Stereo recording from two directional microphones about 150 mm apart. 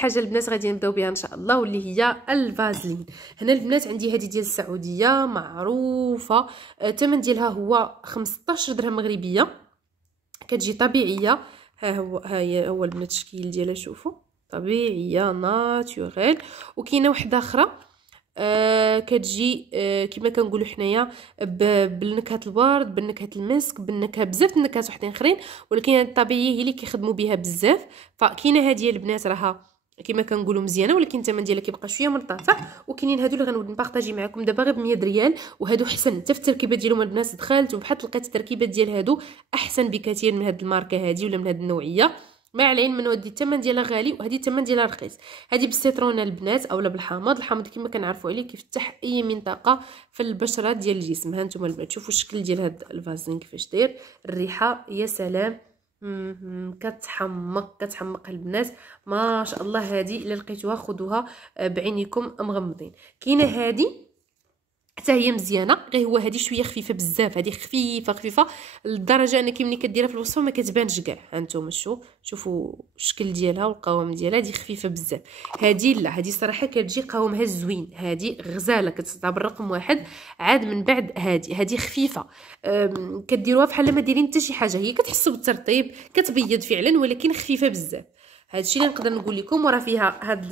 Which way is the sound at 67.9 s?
45° right (ahead or behind).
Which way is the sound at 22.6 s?
35° right (ahead or behind).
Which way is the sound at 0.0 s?
15° left (ahead or behind).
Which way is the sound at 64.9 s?
10° right (ahead or behind).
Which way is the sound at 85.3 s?
55° right (ahead or behind).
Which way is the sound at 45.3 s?
30° right (ahead or behind).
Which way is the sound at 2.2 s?
10° right (ahead or behind).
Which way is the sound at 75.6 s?
60° right (ahead or behind).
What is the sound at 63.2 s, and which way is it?
Speech, 15° right (ahead or behind).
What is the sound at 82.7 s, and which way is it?
A woman's voice, 15° right (ahead or behind).